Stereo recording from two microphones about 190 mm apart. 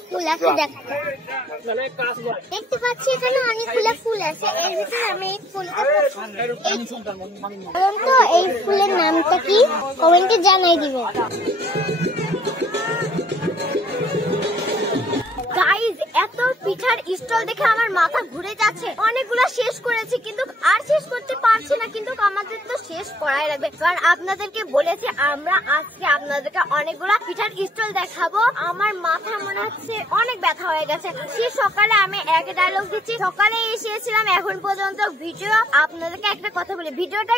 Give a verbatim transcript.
ফুল আছে দেখতে পাচ্ছি এখানে অনেকগুলো ফুল আছে এর ভিতরে আমি এই ফুলটা বলুন তো এই ফুলের নামটা কি কমেন্টে জানাই দিবেন গাইস এত পিঠার স্টল দেখে আমার মাথা ঘুরে যাচ্ছে অনেকগুলো শেষ করেছি কিন্তু আর শেষ করতে পারছি না কিন্তু আমাদের তো শেষ করাই লাগবে কারণ আপনাদেরকে বলেছি আমরা আজকে আপনাদেরকে অনেকগুলো পিঠার স্টল দেখাবো আমার মাথা মনে হচ্ছে অনেক ব্যথা হয়ে গেছে সে সকালে আমি এক ডায়লগ দিচ্ছি সকালে এসেছিলাম এখন পর্যন্ত ভিডিও আপনাদেরকে একটা কথা বলি ভিডিওটা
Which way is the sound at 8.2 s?
10° left (ahead or behind).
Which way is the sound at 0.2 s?
Centre (ahead or behind).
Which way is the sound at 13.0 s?
65° right (ahead or behind).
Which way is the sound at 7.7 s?
25° left (ahead or behind).